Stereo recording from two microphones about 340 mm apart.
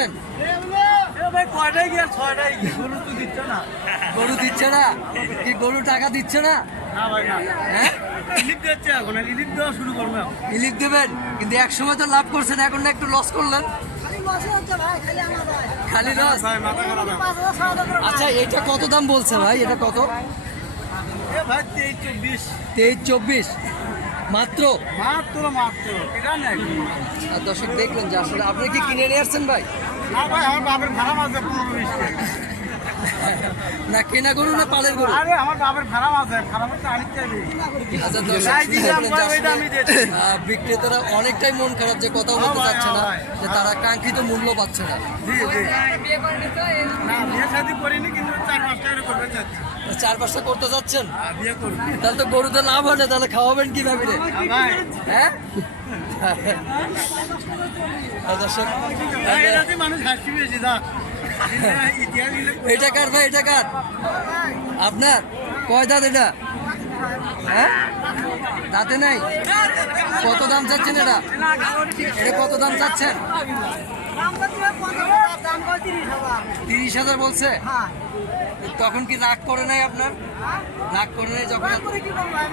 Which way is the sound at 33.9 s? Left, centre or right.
Right.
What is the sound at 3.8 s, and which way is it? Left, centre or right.
A man's voice, right.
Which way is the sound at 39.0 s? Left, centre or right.
Right.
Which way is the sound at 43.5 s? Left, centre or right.
Right.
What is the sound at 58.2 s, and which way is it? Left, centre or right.
A man's voice, right.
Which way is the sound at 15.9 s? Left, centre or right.
Right.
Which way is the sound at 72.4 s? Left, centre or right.
Right.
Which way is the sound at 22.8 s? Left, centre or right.
Right.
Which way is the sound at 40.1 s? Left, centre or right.
Right.